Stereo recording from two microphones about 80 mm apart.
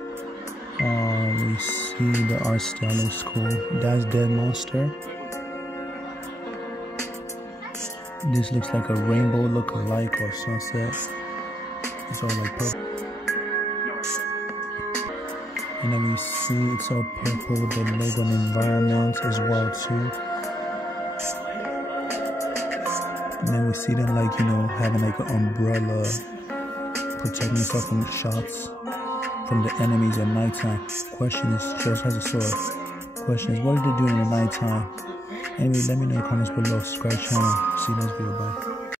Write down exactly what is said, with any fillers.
Um, we see the art style is cool. That's Dead Monster. This looks like a rainbow look-alike or sunset. It's all like purple. And then we see it's all purple with the logo and environment as well too. And then we see them like, you know, having like an umbrella, protecting yourself from shots from the enemies at nighttime. Question is, Charles has a sword. Question is, what are they doing in the nighttime? Anyway, let me know in the comments below. Subscribe channel. See you next video. Bye.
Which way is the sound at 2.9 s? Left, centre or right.
Right.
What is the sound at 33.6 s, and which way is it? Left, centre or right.
Speech, left.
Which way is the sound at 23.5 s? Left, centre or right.
Left.